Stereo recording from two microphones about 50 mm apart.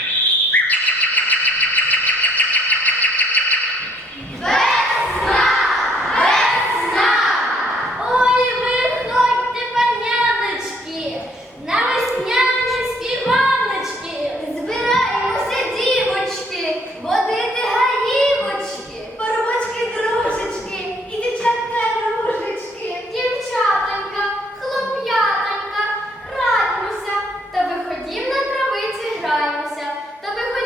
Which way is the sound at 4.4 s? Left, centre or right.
Centre.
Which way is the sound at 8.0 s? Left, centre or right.
Centre.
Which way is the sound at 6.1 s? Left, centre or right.
Centre.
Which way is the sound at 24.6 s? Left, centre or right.
Centre.